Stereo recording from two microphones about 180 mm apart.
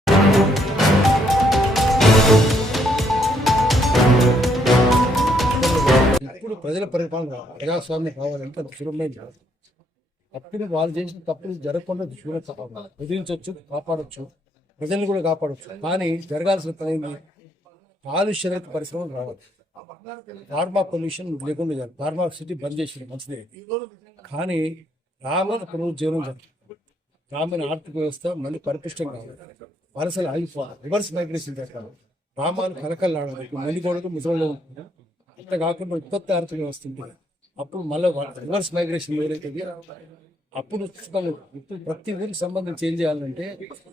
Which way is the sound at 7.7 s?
Centre (ahead or behind).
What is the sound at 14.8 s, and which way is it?
Speech, 5° right (ahead or behind).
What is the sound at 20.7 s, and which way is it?
A man's voice, 30° right (ahead or behind).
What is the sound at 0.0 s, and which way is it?
Music, centre (ahead or behind).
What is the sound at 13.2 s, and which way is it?
Speech, 30° right (ahead or behind).